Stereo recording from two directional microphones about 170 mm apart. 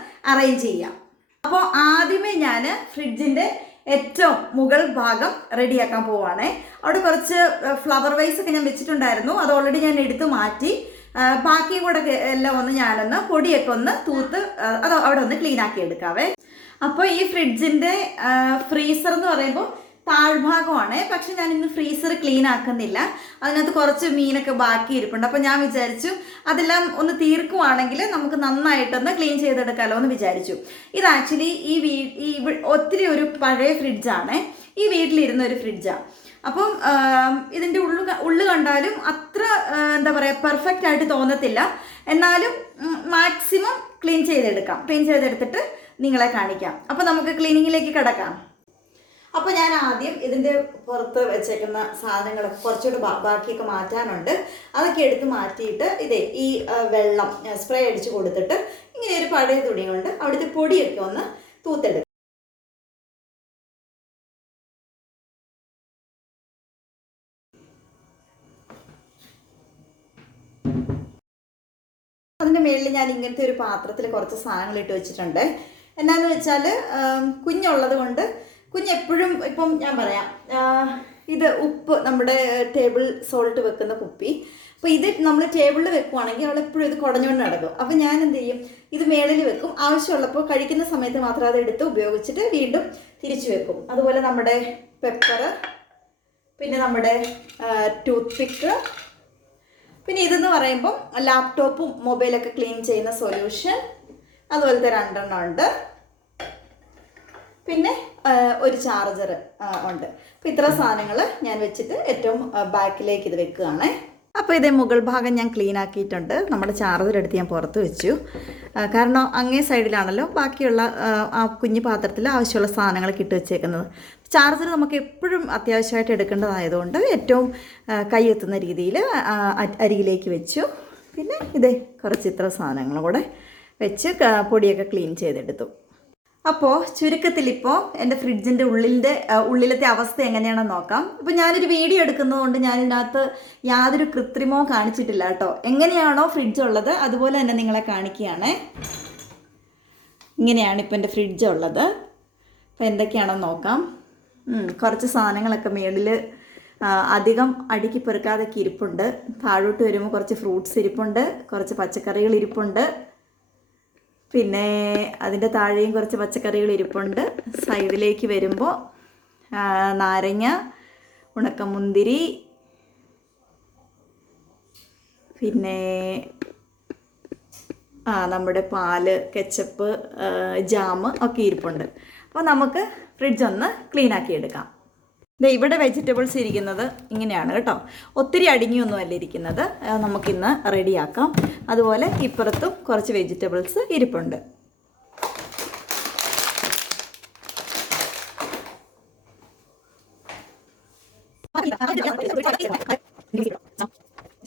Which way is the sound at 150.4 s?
35° right (ahead or behind).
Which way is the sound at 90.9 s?
25° left (ahead or behind).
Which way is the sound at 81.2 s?
25° left (ahead or behind).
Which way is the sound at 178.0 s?
Centre (ahead or behind).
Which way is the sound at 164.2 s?
15° right (ahead or behind).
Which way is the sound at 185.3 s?
5° left (ahead or behind).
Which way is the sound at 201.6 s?
35° right (ahead or behind).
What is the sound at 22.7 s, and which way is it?
A woman's voice, centre (ahead or behind).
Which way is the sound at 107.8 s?
25° left (ahead or behind).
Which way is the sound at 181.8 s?
10° right (ahead or behind).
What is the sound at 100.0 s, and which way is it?
A woman's voice, 25° left (ahead or behind).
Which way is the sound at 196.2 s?
20° right (ahead or behind).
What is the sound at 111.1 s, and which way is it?
A woman's voice, 25° left (ahead or behind).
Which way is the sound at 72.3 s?
25° left (ahead or behind).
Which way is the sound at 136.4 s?
15° right (ahead or behind).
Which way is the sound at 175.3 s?
Centre (ahead or behind).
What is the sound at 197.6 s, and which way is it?
Crumpling, 25° right (ahead or behind).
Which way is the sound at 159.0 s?
20° right (ahead or behind).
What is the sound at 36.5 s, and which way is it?
A woman's voice, 5° left (ahead or behind).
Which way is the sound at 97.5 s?
25° left (ahead or behind).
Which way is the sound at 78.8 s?
20° left (ahead or behind).